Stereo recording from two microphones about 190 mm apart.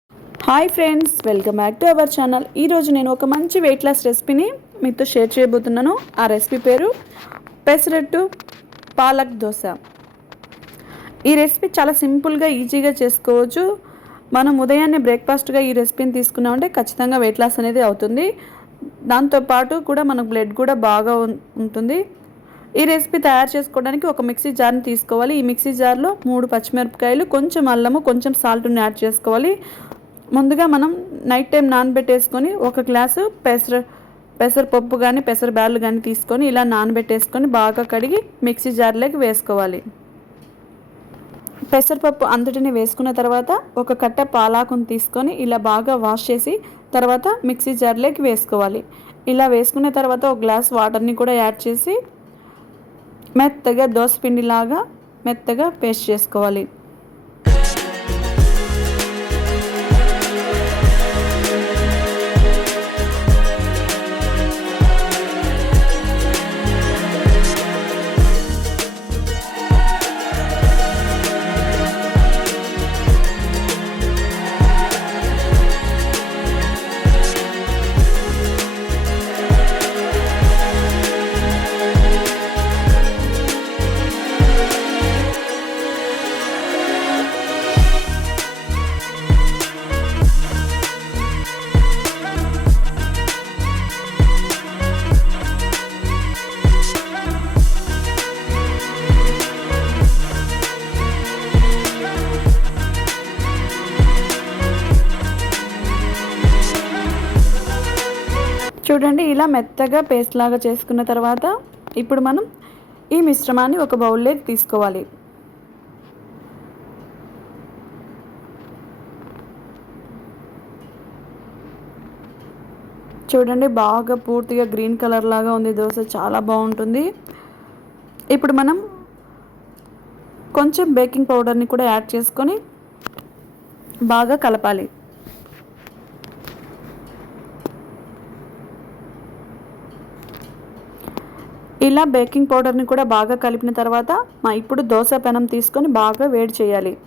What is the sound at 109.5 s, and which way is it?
A woman's voice, 5° left (ahead or behind).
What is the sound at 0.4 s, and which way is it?
A woman's voice, centre (ahead or behind).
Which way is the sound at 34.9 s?
25° right (ahead or behind).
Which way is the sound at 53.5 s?
30° right (ahead or behind).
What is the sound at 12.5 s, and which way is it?
A woman's voice, 30° right (ahead or behind).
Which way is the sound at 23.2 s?
10° right (ahead or behind).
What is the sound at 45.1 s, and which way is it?
Speech, 30° right (ahead or behind).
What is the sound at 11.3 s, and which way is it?
A woman's voice, 10° right (ahead or behind).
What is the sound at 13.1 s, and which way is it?
A woman's voice, 10° right (ahead or behind).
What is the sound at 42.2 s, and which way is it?
A woman's voice, centre (ahead or behind).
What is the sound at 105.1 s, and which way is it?
Music, centre (ahead or behind).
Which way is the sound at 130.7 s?
15° right (ahead or behind).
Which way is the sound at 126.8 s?
15° right (ahead or behind).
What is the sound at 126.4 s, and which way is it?
A woman's voice, centre (ahead or behind).